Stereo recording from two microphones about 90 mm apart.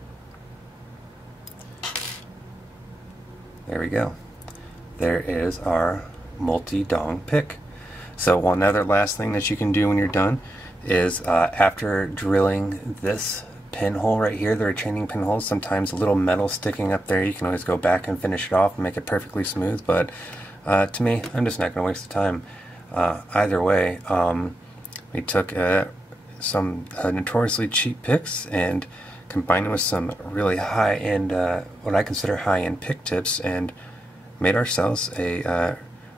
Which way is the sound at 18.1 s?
15° left (ahead or behind).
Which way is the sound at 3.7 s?
10° left (ahead or behind).